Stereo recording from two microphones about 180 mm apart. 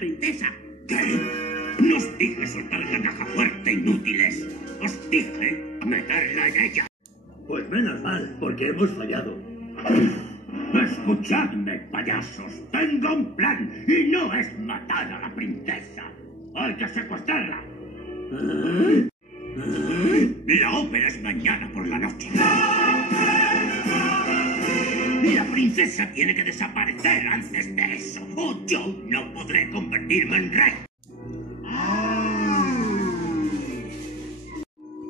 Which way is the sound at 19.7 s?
40° left (ahead or behind).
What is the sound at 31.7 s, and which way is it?
Cattle, 45° left (ahead or behind).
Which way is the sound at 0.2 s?
40° left (ahead or behind).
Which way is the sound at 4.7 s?
40° left (ahead or behind).